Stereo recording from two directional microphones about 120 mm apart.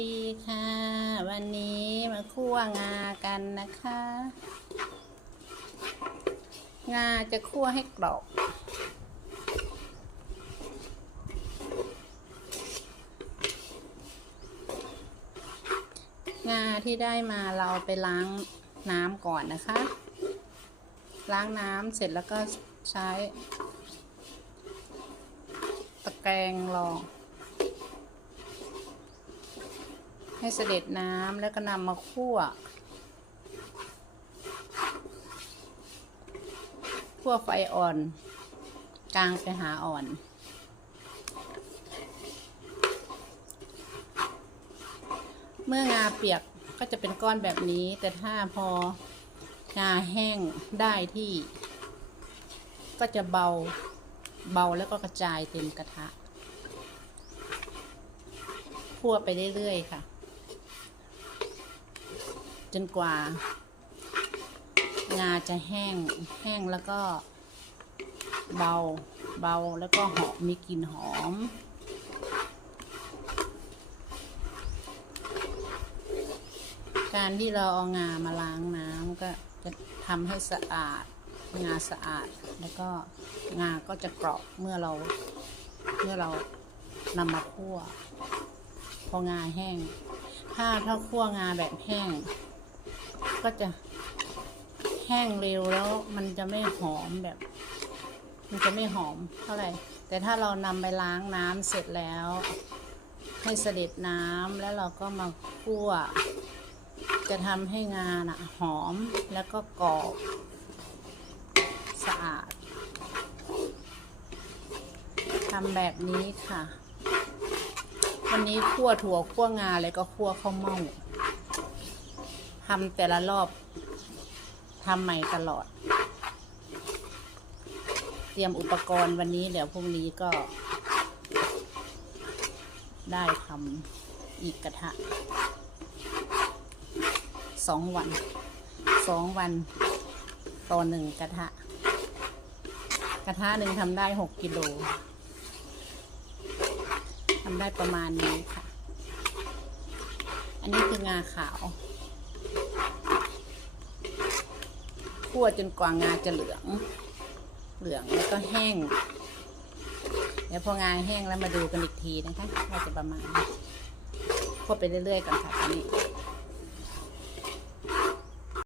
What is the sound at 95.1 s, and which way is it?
A woman's voice, 25° right (ahead or behind).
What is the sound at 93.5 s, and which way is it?
A woman's voice, 25° right (ahead or behind).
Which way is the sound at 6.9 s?
20° right (ahead or behind).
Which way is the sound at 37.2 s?
20° right (ahead or behind).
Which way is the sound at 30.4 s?
20° right (ahead or behind).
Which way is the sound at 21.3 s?
20° right (ahead or behind).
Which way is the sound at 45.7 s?
25° right (ahead or behind).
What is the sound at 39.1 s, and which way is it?
A woman's voice, 20° right (ahead or behind).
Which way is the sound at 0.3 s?
30° right (ahead or behind).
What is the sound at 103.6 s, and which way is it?
A woman's voice, 25° right (ahead or behind).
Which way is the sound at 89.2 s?
25° right (ahead or behind).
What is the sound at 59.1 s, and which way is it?
Speech, 30° right (ahead or behind).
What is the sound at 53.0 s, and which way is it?
Speech, 25° right (ahead or behind).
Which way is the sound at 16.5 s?
20° right (ahead or behind).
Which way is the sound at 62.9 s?
35° right (ahead or behind).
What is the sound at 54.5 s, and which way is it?
Speech, 30° right (ahead or behind).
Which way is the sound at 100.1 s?
25° right (ahead or behind).